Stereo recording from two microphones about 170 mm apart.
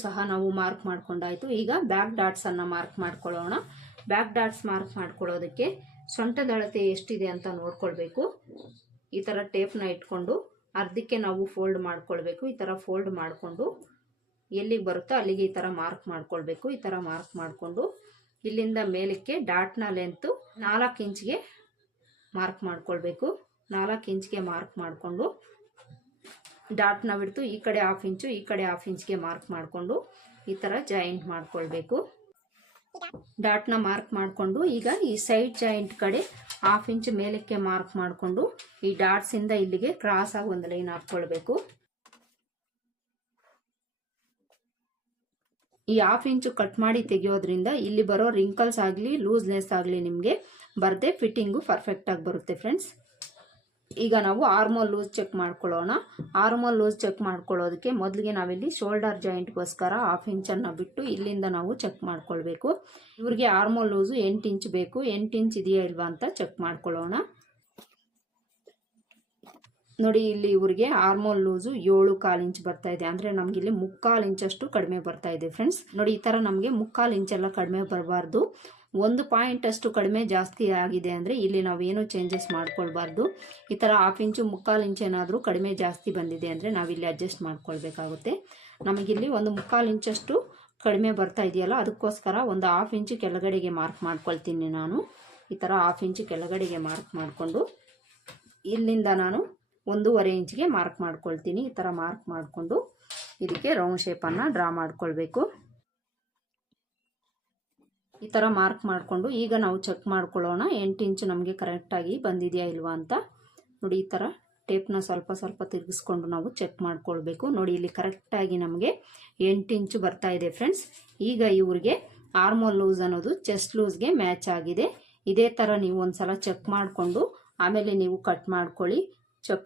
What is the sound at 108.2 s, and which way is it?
A woman's voice, 30° right (ahead or behind).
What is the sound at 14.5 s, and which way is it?
Speech, 55° right (ahead or behind).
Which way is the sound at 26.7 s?
60° right (ahead or behind).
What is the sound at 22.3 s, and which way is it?
A woman's voice, 55° right (ahead or behind).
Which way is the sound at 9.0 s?
55° right (ahead or behind).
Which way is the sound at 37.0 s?
90° right.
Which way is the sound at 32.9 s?
25° right (ahead or behind).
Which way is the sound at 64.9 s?
35° right (ahead or behind).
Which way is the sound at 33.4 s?
45° right (ahead or behind).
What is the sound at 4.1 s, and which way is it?
Speech, 55° right (ahead or behind).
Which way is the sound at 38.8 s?
75° right (ahead or behind).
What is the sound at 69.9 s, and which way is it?
Speech, 40° right (ahead or behind).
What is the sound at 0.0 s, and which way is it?
Speech, 25° right (ahead or behind).